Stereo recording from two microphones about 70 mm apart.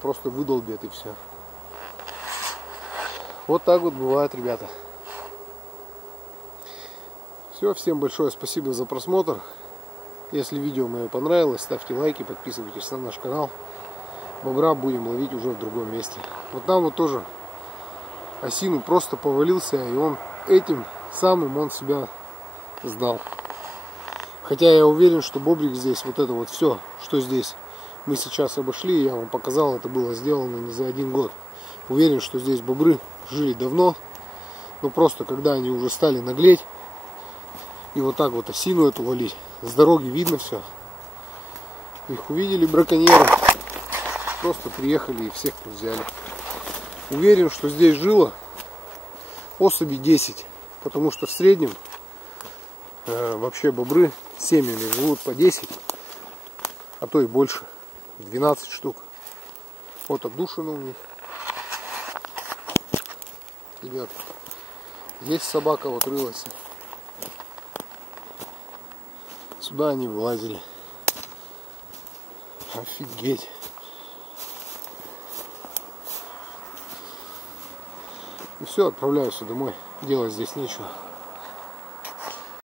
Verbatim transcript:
просто выдолбит и все. Вот так вот бывает, ребята. Все, всем большое спасибо за просмотр. Если видео мое понравилось, ставьте лайки, подписывайтесь на наш канал. Бобра будем ловить уже в другом месте. Вот там вот тоже осину просто повалился, и он этим самым он себя сдал. Хотя я уверен, что бобрик здесь, вот это вот все, что здесь мы сейчас обошли, я вам показал, это было сделано не за один год. Уверен, что здесь бобры жили давно, но просто когда они уже стали наглеть, и вот так вот осину эту валить, с дороги видно все. Их увидели браконьеры, просто приехали и всех тут взяли. Уверен, что здесь жило особей десять, потому что в среднем э, вообще бобры семьями живут по десять, а то и больше, двенадцать штук. Вот отдушина у них. Ребят, здесь собака вот рылась. Сюда они вылазили. Офигеть. И все, отправляюсь домой. Делать здесь нечего.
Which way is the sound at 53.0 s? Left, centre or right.
Centre.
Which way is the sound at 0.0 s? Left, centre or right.
Centre.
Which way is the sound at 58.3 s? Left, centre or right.
Left.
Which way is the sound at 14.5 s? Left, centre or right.
Centre.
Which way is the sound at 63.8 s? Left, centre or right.
Centre.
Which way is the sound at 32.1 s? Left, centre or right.
Centre.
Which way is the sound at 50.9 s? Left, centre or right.
Left.